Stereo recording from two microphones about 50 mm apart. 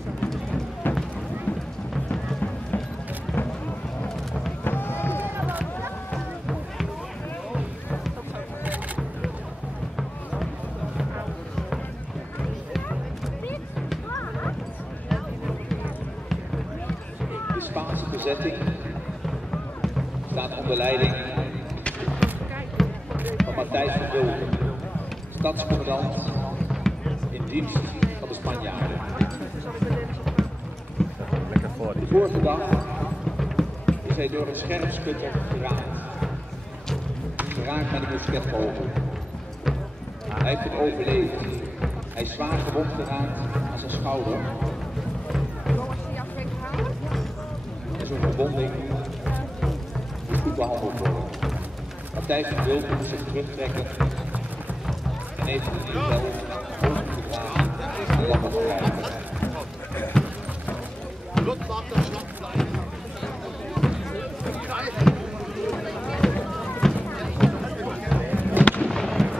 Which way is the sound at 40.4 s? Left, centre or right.
Right.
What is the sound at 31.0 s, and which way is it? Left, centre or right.
Clip-clop, centre.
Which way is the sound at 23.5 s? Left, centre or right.
Right.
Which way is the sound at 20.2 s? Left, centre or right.
Right.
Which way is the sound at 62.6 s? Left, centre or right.
Centre.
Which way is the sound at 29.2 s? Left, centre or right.
Centre.